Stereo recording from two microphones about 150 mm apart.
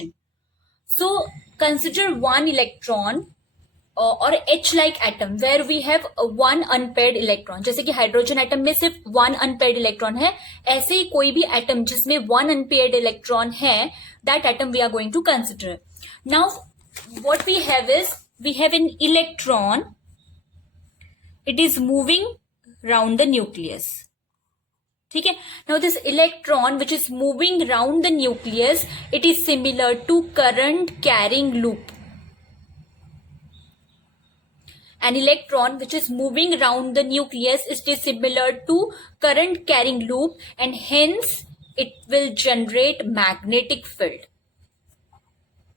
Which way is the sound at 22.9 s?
50° left (ahead or behind).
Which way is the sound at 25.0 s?
50° left (ahead or behind).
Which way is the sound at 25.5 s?
25° left (ahead or behind).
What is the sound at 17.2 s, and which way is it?
A woman's voice, 25° left (ahead or behind).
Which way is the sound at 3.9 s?
40° left (ahead or behind).